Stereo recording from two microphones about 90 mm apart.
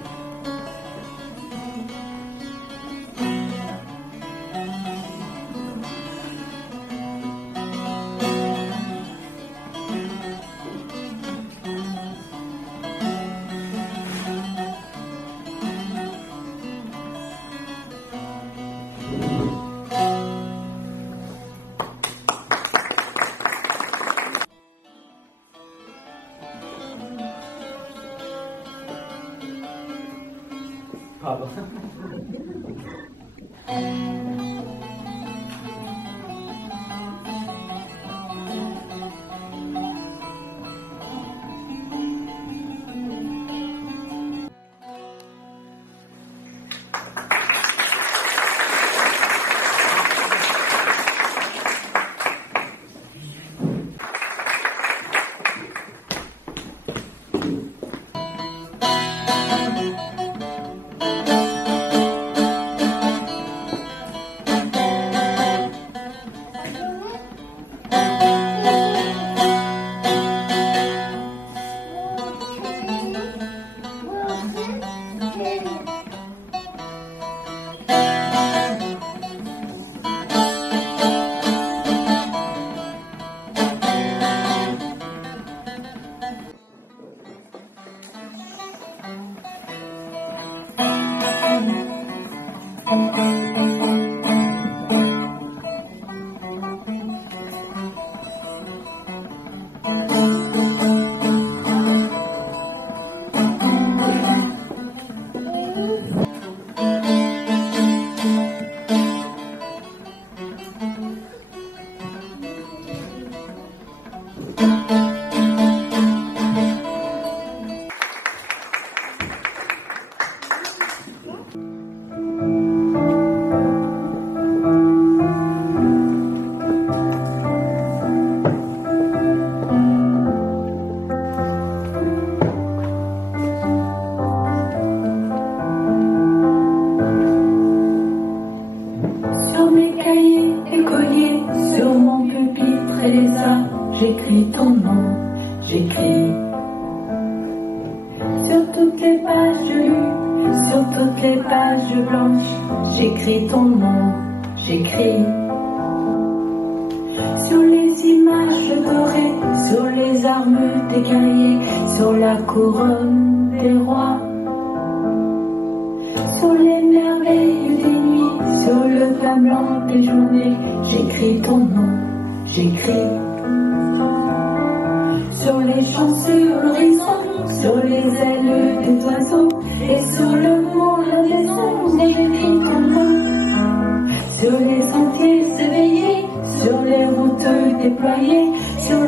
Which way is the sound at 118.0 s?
15° right (ahead or behind).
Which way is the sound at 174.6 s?
25° left (ahead or behind).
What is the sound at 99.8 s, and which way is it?
Music, 30° left (ahead or behind).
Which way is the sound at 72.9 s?
20° left (ahead or behind).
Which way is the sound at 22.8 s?
30° left (ahead or behind).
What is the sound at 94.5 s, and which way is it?
Music, 30° left (ahead or behind).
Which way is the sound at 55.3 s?
20° left (ahead or behind).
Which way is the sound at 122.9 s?
25° left (ahead or behind).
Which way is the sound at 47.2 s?
20° left (ahead or behind).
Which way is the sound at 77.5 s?
5° left (ahead or behind).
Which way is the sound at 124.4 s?
25° left (ahead or behind).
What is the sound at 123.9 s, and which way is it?
Music, 55° left (ahead or behind).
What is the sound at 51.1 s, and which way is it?
Applause, 25° right (ahead or behind).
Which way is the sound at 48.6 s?
30° right (ahead or behind).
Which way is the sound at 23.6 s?
25° left (ahead or behind).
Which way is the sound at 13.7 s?
25° left (ahead or behind).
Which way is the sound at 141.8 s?
25° left (ahead or behind).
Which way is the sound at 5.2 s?
10° left (ahead or behind).